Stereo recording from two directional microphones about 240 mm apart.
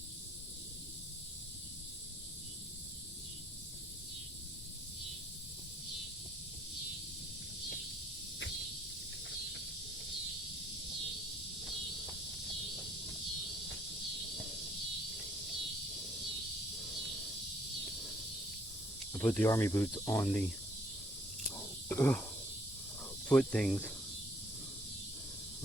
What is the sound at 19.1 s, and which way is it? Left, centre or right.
Speech, centre.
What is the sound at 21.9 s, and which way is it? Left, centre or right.
Speech, centre.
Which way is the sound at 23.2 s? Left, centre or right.
Centre.